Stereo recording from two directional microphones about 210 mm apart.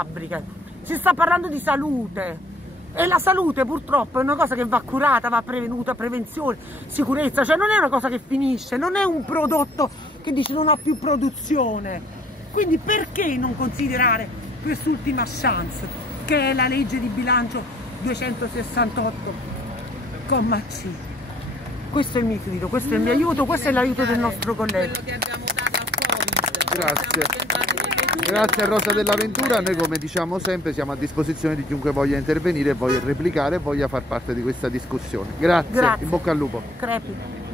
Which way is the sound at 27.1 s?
55° right (ahead or behind).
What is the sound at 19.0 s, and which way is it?
Speech, 55° left (ahead or behind).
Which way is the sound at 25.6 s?
55° right (ahead or behind).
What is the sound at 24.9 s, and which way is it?
Speech, 50° right (ahead or behind).